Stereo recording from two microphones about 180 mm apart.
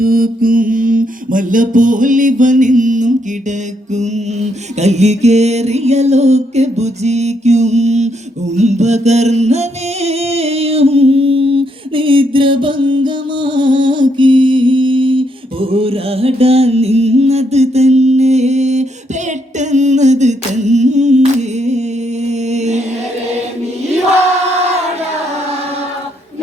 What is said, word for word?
മലപോലിവനെന്നും കിടക്കും, കല്ലികേറിയലൊക്കെ ഭുജിക്കും. കുംഭകർണനെയും നിദ്രഭംഗമാക്കി പോരാടാൻ നിന്നത് തന്നെ പെട്ടെന്നത് തന്നെ.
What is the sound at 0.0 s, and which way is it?
Mantra, 55° right (ahead or behind).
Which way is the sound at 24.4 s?
35° right (ahead or behind).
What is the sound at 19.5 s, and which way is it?
Humming, 40° right (ahead or behind).